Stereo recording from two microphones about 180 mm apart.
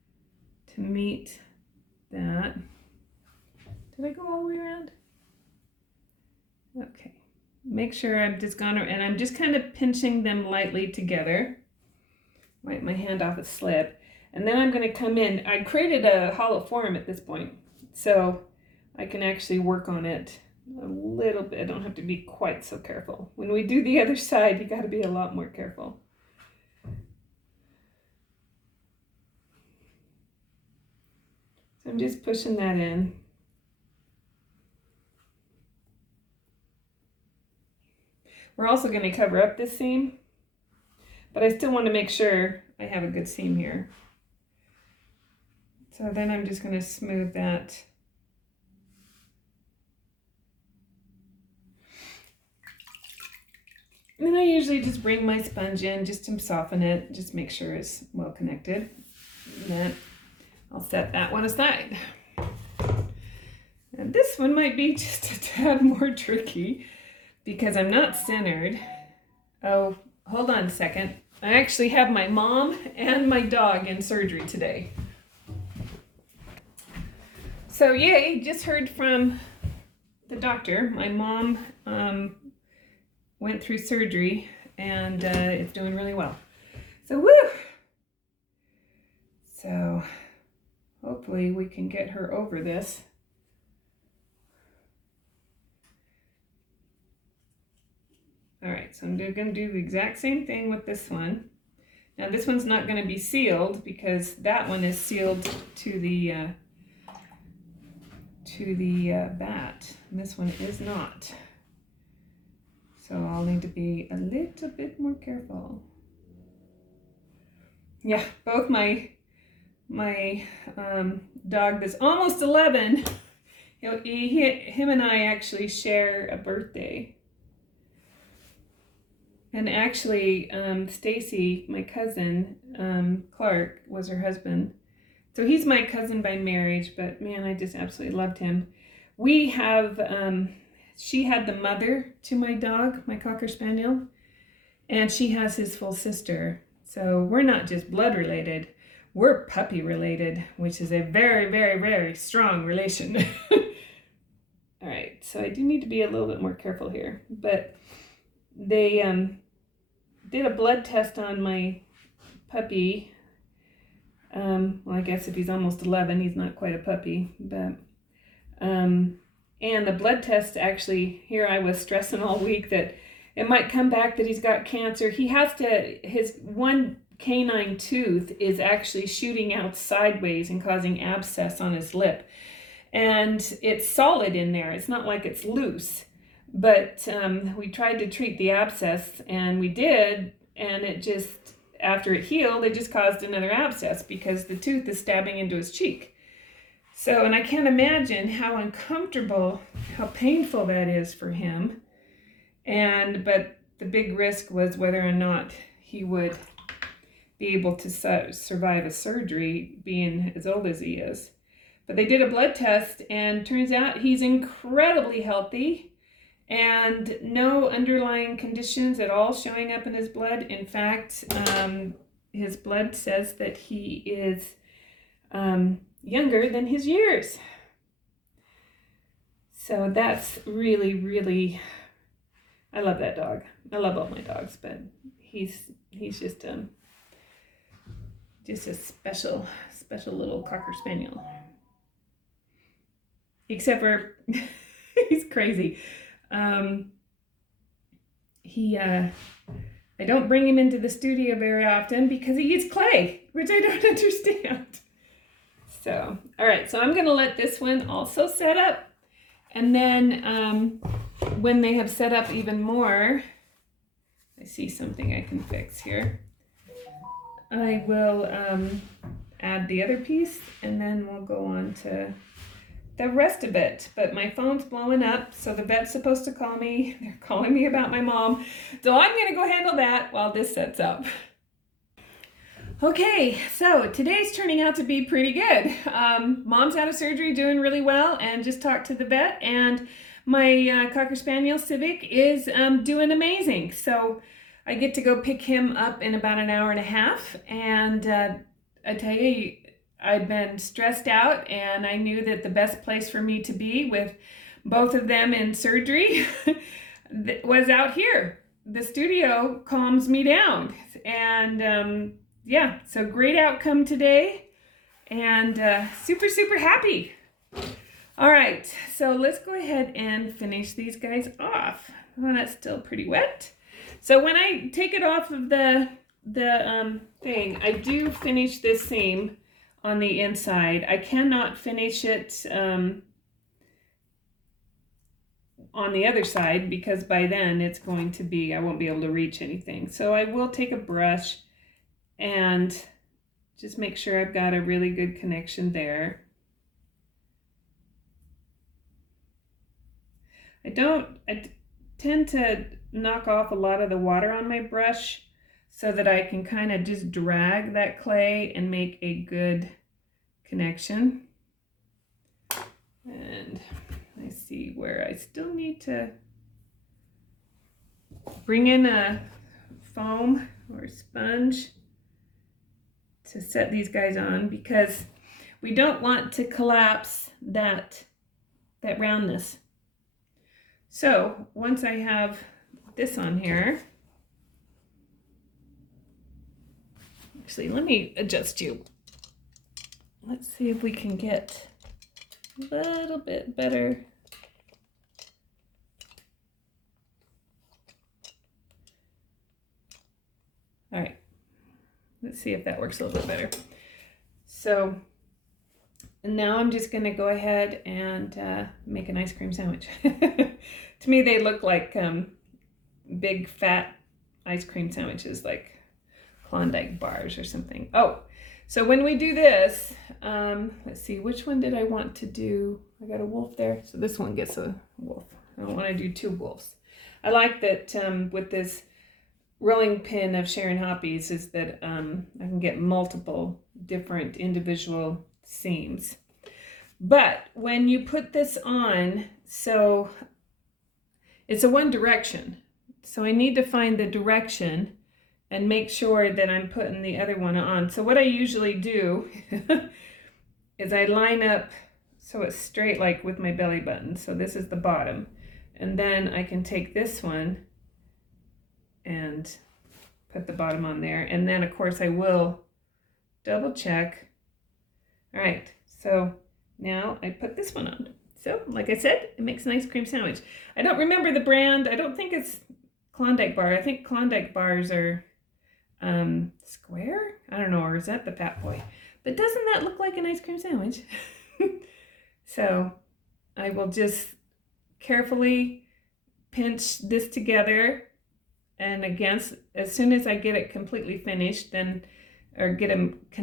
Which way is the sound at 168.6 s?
25° left (ahead or behind).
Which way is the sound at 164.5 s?
25° left (ahead or behind).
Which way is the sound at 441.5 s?
45° left (ahead or behind).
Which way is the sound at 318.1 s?
40° left (ahead or behind).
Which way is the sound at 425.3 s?
45° left (ahead or behind).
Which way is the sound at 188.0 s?
30° left (ahead or behind).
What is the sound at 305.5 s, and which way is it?
A woman's voice, 45° left (ahead or behind).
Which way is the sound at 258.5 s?
35° left (ahead or behind).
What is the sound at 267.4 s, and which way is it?
Speech, 40° left (ahead or behind).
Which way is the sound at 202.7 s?
40° left (ahead or behind).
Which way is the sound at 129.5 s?
35° left (ahead or behind).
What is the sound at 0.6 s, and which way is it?
Speech, 45° left (ahead or behind).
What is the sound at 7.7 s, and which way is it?
Speech, 40° left (ahead or behind).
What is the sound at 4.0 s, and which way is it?
Speech, 30° left (ahead or behind).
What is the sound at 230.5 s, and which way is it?
Speech, 30° left (ahead or behind).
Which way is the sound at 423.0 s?
35° left (ahead or behind).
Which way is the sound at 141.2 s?
30° left (ahead or behind).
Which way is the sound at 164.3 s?
25° left (ahead or behind).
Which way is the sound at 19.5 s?
30° left (ahead or behind).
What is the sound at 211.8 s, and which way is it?
Speech, 35° left (ahead or behind).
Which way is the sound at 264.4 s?
35° left (ahead or behind).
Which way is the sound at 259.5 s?
40° left (ahead or behind).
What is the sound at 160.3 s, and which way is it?
Speech, 25° left (ahead or behind).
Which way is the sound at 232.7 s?
30° left (ahead or behind).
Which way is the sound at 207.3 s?
35° left (ahead or behind).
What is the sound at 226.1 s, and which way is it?
Speech, 30° left (ahead or behind).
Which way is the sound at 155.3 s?
30° left (ahead or behind).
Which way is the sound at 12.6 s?
35° left (ahead or behind).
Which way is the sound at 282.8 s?
45° left (ahead or behind).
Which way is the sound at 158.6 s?
25° left (ahead or behind).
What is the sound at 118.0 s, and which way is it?
A woman's voice, 30° left (ahead or behind).